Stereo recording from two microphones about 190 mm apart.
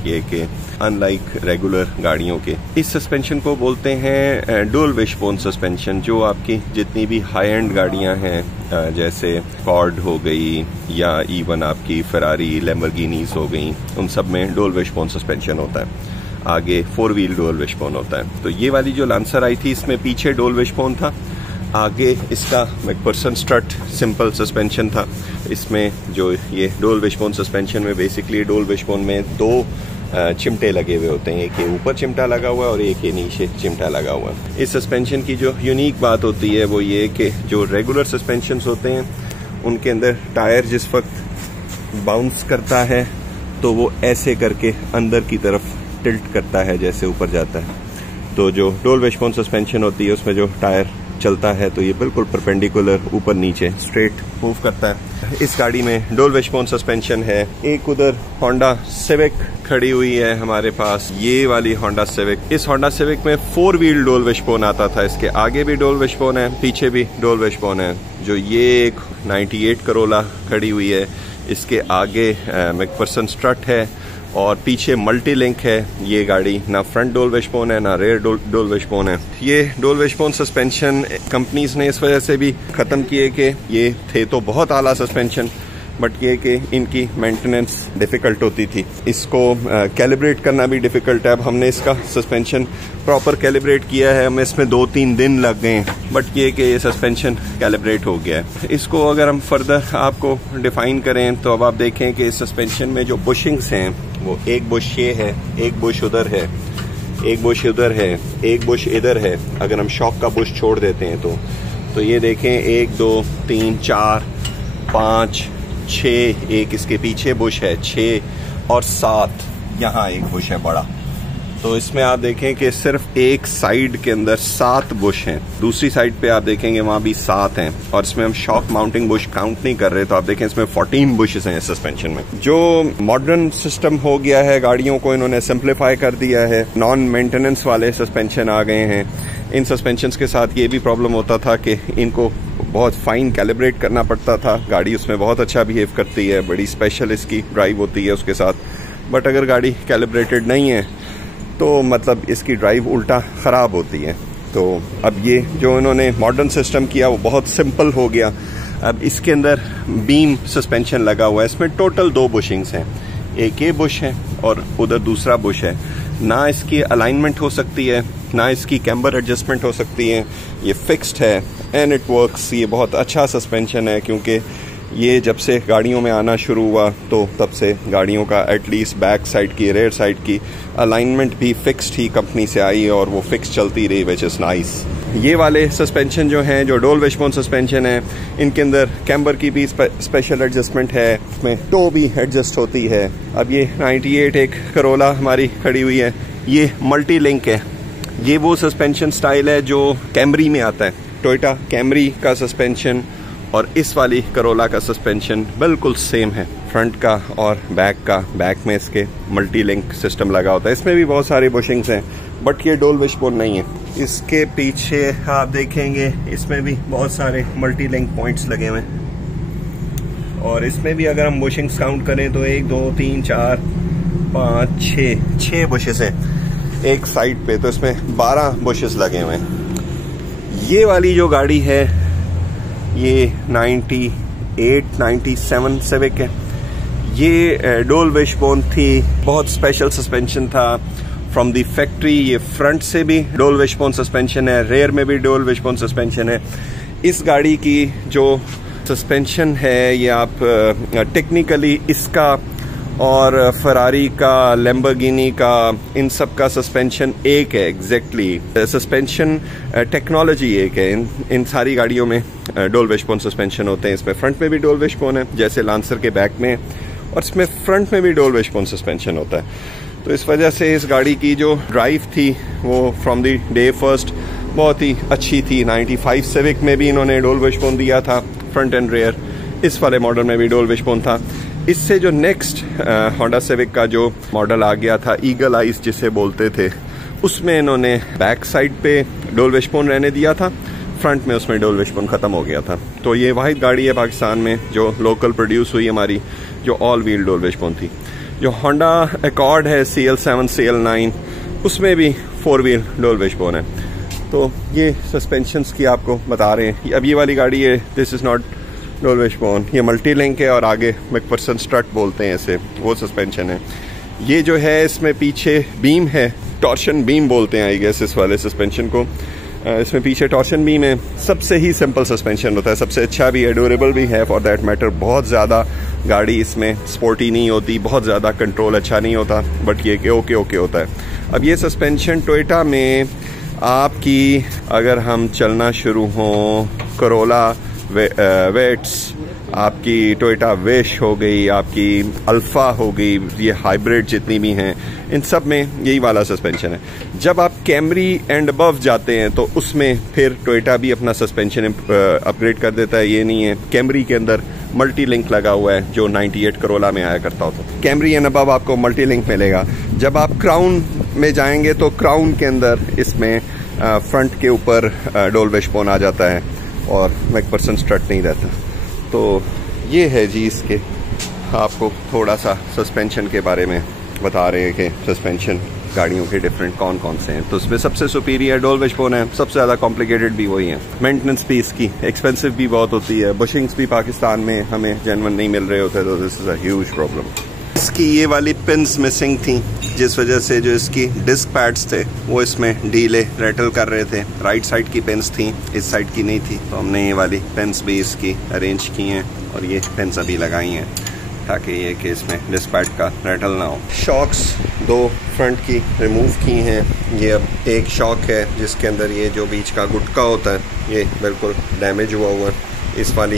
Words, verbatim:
ये कि unlike regular गाड़ियों के इस सस्पेंशन को बोलते हैं डुअल विशबोन सस्पेंशन, जो आपकी जितनी भी हाई एंड गाड़ियां हैं जैसे फॉर्ड हो गई या इवन आपकी फरारी लैम्बोर्गिनीज हो गई, उन सब में डुअल विशबोन सस्पेंशन होता है। आगे फोर व्हील डुअल विशबोन होता है। तो ये वाली जो लांसर आई थी इसमें पीछे डुअल विशबोन था, आगे इसका मैकफर्सन स्ट्रट सिंपल सस्पेंशन था। इसमें जो ये डुअल विशबोन सस्पेंशन में बेसिकली डुअल विशबोन में दो चिमटे लगे हुए होते हैं, एक ये ऊपर चिमटा लगा हुआ है और एक ये नीचे चिमटा लगा हुआ है। इस सस्पेंशन की जो यूनिक बात होती है वो ये कि जो रेगुलर सस्पेंशन होते हैं उनके अंदर टायर जिस वक्त बाउंस करता है तो वो ऐसे करके अंदर की तरफ टिल्ट करता है जैसे ऊपर जाता है। तो जो डुअल विशबोन सस्पेंशन होती है उसमें जो टायर चलता है तो ये बिल्कुल परपेंडिकुलर ऊपर नीचे स्ट्रेट मूव करता है। इस गाड़ी में डुअल विशबोन सस्पेंशन है। एक उधर होंडा सिविक खड़ी हुई है हमारे पास, ये वाली होंडा सिविक। इस होंडा सिविक में फोर व्हील डुअल विशबोन आता था, इसके आगे भी डुअल विशबोन है, पीछे भी डुअल विशबोन है। जो ये एक अट्ठानवे करोला खड़ी हुई है, इसके आगे मैकफर्सन स्ट्रट है और पीछे मल्टी लिंक है। ये गाड़ी ना फ्रंट डुअल विशबोन है ना रेयर डुअल विशबोन है। ये डुअल विशबोन सस्पेंशन कंपनीज ने इस वजह से भी खत्म किए कि ये थे तो बहुत आला सस्पेंशन, बट ये कि इनकी मेंटेनेंस डिफिकल्ट होती थी, इसको कैलिब्रेट uh, करना भी डिफिकल्ट है। अब हमने इसका सस्पेंशन प्रॉपर कैलिब्रेट किया है, हमें इसमें दो तीन दिन लग गए, बट ये कि ये सस्पेंशन कैलिब्रेट हो गया है। इसको अगर हम फर्दर आपको डिफाइन करें तो अब आप देखें कि इस सस्पेंशन में जो बुशिंग्स हैं वो एक बुश ये है, एक बुश उधर है, एक बुश उधर है, एक बुश इधर है। अगर हम शॉक का बुश छोड़ देते हैं तो तो ये देखें एक दो तीन चार पाँच छः, एक इसके पीछे बुश है छः और सात, यहाँ एक बुश है बड़ा। तो इसमें आप देखें कि सिर्फ एक साइड के अंदर सात बुश हैं, दूसरी साइड पे आप देखेंगे वहाँ भी सात हैं, और इसमें हम शॉक माउंटिंग बुश काउंट नहीं कर रहे। तो आप देखें इसमें चौदह बुशेस हैं सस्पेंशन में। जो मॉडर्न सिस्टम हो गया है, गाड़ियों को इन्होंने सिंप्लीफाई कर दिया है, नॉन मेंटेनेंस वाले सस्पेंशन आ गए हैं। इन सस्पेंशन के साथ ये भी प्रॉब्लम होता था कि इनको बहुत फाइन कैलिब्रेट करना पड़ता था। गाड़ी उसमें बहुत अच्छा बिहेव करती है, बड़ी स्पेशल इसकी ड्राइव होती है उसके साथ, बट अगर गाड़ी कैलिब्रेटेड नहीं है तो मतलब इसकी ड्राइव उल्टा ख़राब होती है। तो अब ये जो इन्होंने मॉडर्न सिस्टम किया वो बहुत सिंपल हो गया। अब इसके अंदर बीम सस्पेंशन लगा हुआ है, इसमें टोटल दो बुशिंग्स हैं, एक ये बुश है और उधर दूसरा बुश है। ना इसकी अलाइनमेंट हो सकती है, ना इसकी कैम्बर एडजस्टमेंट हो सकती है, ये फिक्स्ड है एंड इट वर्क्स। ये बहुत अच्छा सस्पेंशन है क्योंकि ये जब से गाड़ियों में आना शुरू हुआ तो तब से गाड़ियों का एटलीस्ट बैक साइड की रेयर साइड की अलाइनमेंट भी फिक्स्ड ही कंपनी से आई और वो फिक्स चलती रही, विच इज़ नाइस। ये वाले सस्पेंशन जो हैं, जो डुअल विशबोन सस्पेंशन है, इनके अंदर कैम्बर की भी स्पे, स्पेशल एडजस्टमेंट है, इसमें टो भी एडजस्ट होती है। अब ये अट्ठानवे एक करोला हमारी खड़ी हुई है, ये मल्टी लिंक है। ये वो सस्पेंशन स्टाइल है जो कैमरी में आता है, टोयोटा कैमरी का सस्पेंशन और इस वाली करोला का सस्पेंशन बिल्कुल सेम है, फ्रंट का और बैक का। बैक में इसके मल्टी लिंक सिस्टम लगा होता है, इसमें भी बहुत सारे बुशिंग्स हैं, बट ये डुअल विशबोन नहीं है। इसके पीछे आप देखेंगे इसमें भी बहुत सारे मल्टी लिंक पॉइंट्स लगे हुए हैं। और इसमें भी अगर हम बुशिंग्स काउंट करें तो एक दो तीन चार पाँच छः छः बुशेस हैं एक साइड पे, तो इसमें बारह बुशेस लगे हुए हैं। ये वाली जो गाड़ी है ये ninety eight ninety seven civic है। ये डोल विशबोन थी, बहुत स्पेशल सस्पेंशन था फ्रॉम दी फैक्ट्री। ये फ्रंट से भी डोल विशबोन सस्पेंशन है, रेयर में भी डोल विशबोन सस्पेंशन है। इस गाड़ी की जो सस्पेंशन है ये आप टेक्निकली इसका और फरारी का, लैम्बोर्गिनी का, इन सब का सस्पेंशन एक है एग्जैक्टली। सस्पेंशन टेक्नोलॉजी एक है। इन इन सारी गाड़ियों में डोल विशबोन सस्पेंशन होते हैं। इसमें फ्रंट में भी डोल विशबोन है जैसे लांसर के बैक में, और इसमें फ्रंट में भी डोल विशबोन सस्पेंशन होता है। तो इस वजह से इस गाड़ी की जो ड्राइव थी वो फ्रॉम द डे फर्स्ट बहुत ही अच्छी थी। नाइन्टी फाइव सिविक में भी इन्होंने डोल विशबोन दिया था फ्रंट एंड रेयर, इस वाले मॉडल में भी डोल विशबोन था। इससे जो नेक्स्ट होंडा सिविक का जो मॉडल आ गया था ईगल आइज जिसे बोलते थे, उसमें इन्होंने बैक साइड पे डोल विशबोन रहने दिया था, फ्रंट में उसमें डोल विशबोन खत्म हो गया था। तो ये वाहिद गाड़ी है पाकिस्तान में जो लोकल प्रोड्यूस हुई हमारी, जो ऑल व्हील डोल विशबोन थी। जो होंडा अकॉर्ड है C L seven C L nine, उसमें भी फोर व्हील डोल विशबोन है। तो ये सस्पेंशंस की आपको बता रहे हैं। अब ये वाली गाड़ी है, दिस इज़ नॉट डोल विशबोन, ये मल्टी लिंक है और आगे मैकफरसन स्ट्रट बोलते हैं इसे, वो सस्पेंशन है। ये जो है इसमें पीछे बीम है, टॉर्शन बीम बोलते हैं आई गेस इस वाले सस्पेंशन को। इसमें पीछे टॉर्शन बीम है। सबसे ही सिंपल सस्पेंशन होता है, सबसे अच्छा भी है, ड्यूरेबल भी है फॉर दैट मैटर। बहुत ज़्यादा गाड़ी इसमें स्पोर्टी नहीं होती, बहुत ज़्यादा कंट्रोल अच्छा नहीं होता, बट ये कि ओके ओके होता है। अब ये सस्पेंशन टोयोटा में आपकी, अगर हम चलना शुरू हों, करोला वे, वेट्स, आपकी टोयोटा विश हो गई, आपकी अल्फा हो गई, ये हाइब्रिड जितनी भी हैं, इन सब में यही वाला सस्पेंशन है। जब आप कैमरी एंड अबव जाते हैं तो उसमें फिर टोयोटा भी अपना सस्पेंशन अपग्रेड कर देता है। ये नहीं है, कैमरी के अंदर मल्टी लिंक लगा हुआ है जो अट्ठानवे करोला में आया करता होता। कैमरी एंड अबव आपको मल्टी लिंक मिलेगा। जब आप क्राउन में जाएंगे तो क्राउन के अंदर इसमें फ्रंट के ऊपर डोल विशबोन आ जाता है और मैकफरसन स्ट्रट नहीं रहता। तो ये है जी, इसके आपको थोड़ा सा सस्पेंशन के बारे में बता रहे हैं कि सस्पेंशन गाड़ियों के डिफरेंट कौन कौन से हैं। तो उसमें सबसे सुपीरियर डोल विशबोन है, सबसे ज़्यादा कॉम्प्लिकेटेड भी वही है। मेंटेनेंस भी इसकी एक्सपेंसिव भी बहुत होती है। बुशिंग्स भी पाकिस्तान में हमें जेन्युइन नहीं मिल रहे होते, तो this is a huge problem. इसकी ये वाली पिन्स मिसिंग थी, जिस वजह से जो इसकी डिस्क पैड्स थे वो इसमें ढीले रेटल कर रहे थे। राइट साइड की पिन्स थी, इस साइड की नहीं थी, तो हमने ये वाली पिन्स भी इसकी अरेंज की हैं और ये पिन्स अभी लगाई हैं ताकि ये कि इसमें डिस्क पैड का रेटल ना हो। शॉक्स दो फ्रंट की रिमूव की हैं। ये अब एक शॉक है जिसके अंदर ये जो बीच का गुटका होता है ये बिल्कुल डैमेज हुआ हुआ है। इस वाली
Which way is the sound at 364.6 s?
Centre (ahead or behind).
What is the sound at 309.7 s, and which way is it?
Speech, 10° right (ahead or behind).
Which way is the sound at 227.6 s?
Centre (ahead or behind).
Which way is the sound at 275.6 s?
Centre (ahead or behind).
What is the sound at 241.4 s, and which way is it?
Speech, 5° right (ahead or behind).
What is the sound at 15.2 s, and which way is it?
Speech, 15° left (ahead or behind).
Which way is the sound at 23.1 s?
Centre (ahead or behind).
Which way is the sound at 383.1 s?
20° right (ahead or behind).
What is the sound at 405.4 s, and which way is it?
Speech, centre (ahead or behind).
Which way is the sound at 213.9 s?
15° left (ahead or behind).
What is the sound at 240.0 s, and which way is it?
Speech, centre (ahead or behind).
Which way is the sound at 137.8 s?
10° right (ahead or behind).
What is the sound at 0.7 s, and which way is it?
Speech, 20° left (ahead or behind).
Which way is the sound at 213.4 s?
5° right (ahead or behind).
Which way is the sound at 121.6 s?
Centre (ahead or behind).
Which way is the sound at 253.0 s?
15° right (ahead or behind).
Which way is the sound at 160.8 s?
Centre (ahead or behind).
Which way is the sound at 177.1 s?
15° right (ahead or behind).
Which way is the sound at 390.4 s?
10° left (ahead or behind).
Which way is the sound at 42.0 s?
15° left (ahead or behind).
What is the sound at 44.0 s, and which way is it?
Speech, centre (ahead or behind).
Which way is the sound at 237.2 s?
Centre (ahead or behind).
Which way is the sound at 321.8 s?
5° right (ahead or behind).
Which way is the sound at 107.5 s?
5° left (ahead or behind).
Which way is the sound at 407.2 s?
Centre (ahead or behind).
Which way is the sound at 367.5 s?
5° right (ahead or behind).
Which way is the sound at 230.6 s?
15° left (ahead or behind).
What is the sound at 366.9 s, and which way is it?
Speech, 15° right (ahead or behind).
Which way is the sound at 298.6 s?
5° right (ahead or behind).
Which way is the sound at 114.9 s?
5° right (ahead or behind).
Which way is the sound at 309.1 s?
15° left (ahead or behind).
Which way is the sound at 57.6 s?
15° right (ahead or behind).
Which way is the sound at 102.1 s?
20° left (ahead or behind).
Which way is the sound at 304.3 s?
20° right (ahead or behind).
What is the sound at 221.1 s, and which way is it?
Speech, 5° right (ahead or behind).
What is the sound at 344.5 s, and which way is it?
Speech, 5° right (ahead or behind).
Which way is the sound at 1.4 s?
5° left (ahead or behind).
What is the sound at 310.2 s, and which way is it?
Speech, centre (ahead or behind).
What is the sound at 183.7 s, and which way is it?
Speech, centre (ahead or behind).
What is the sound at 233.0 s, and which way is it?
Speech, centre (ahead or behind).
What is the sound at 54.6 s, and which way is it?
Speech, 25° left (ahead or behind).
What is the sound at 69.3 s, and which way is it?
Speech, centre (ahead or behind).